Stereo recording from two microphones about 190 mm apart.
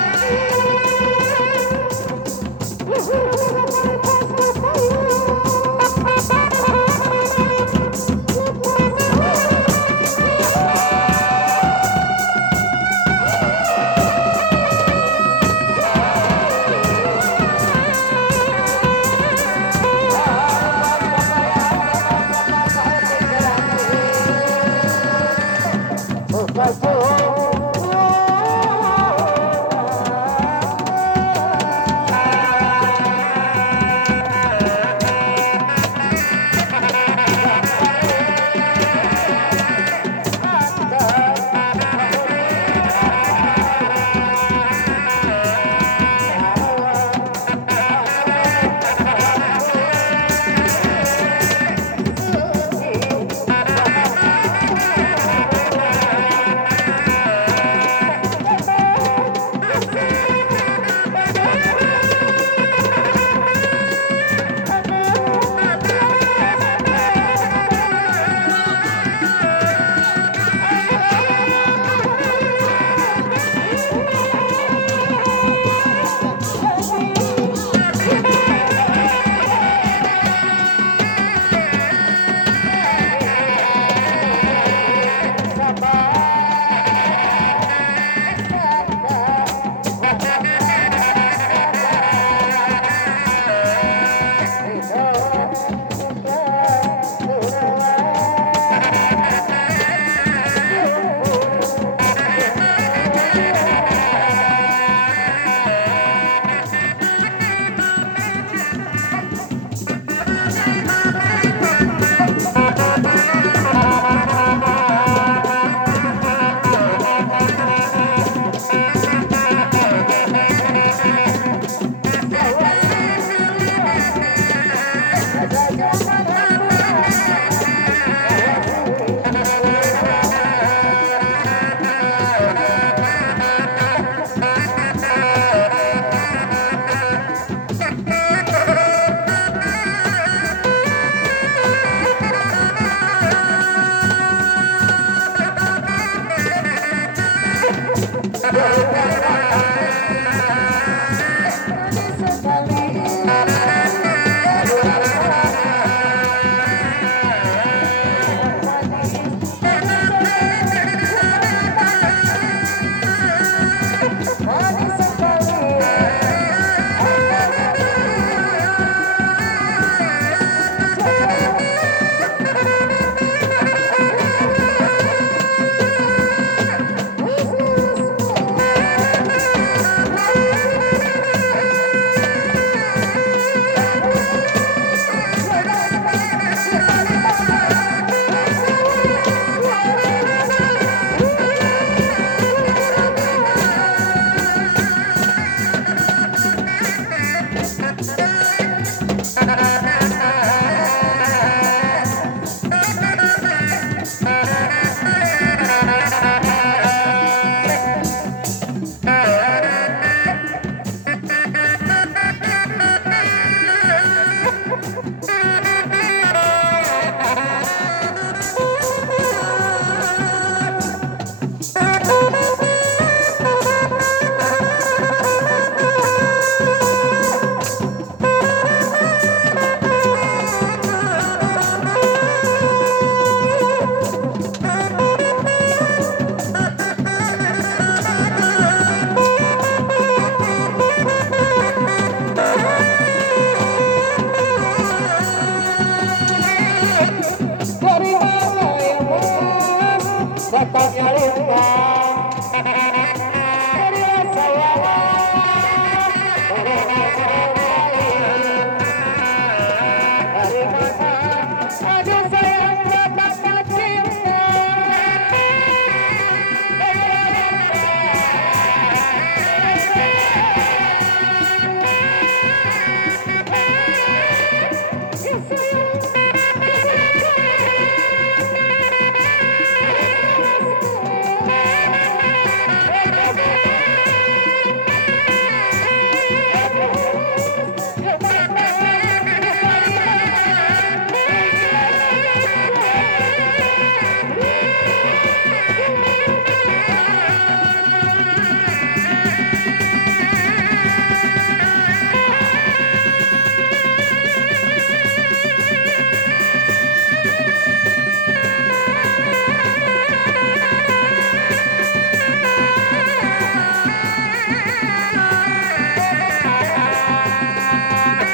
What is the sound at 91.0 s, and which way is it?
Music, 50° left (ahead or behind).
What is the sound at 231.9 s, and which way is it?
Music, 20° left (ahead or behind).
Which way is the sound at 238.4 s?
20° left (ahead or behind).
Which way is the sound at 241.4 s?
20° left (ahead or behind).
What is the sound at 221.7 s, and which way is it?
Music, 20° left (ahead or behind).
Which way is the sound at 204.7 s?
55° left (ahead or behind).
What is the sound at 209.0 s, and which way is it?
Music, 50° left (ahead or behind).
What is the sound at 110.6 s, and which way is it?
Music, 30° left (ahead or behind).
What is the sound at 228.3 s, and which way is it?
Music, 20° left (ahead or behind).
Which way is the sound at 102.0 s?
50° left (ahead or behind).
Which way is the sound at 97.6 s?
50° left (ahead or behind).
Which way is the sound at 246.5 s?
30° left (ahead or behind).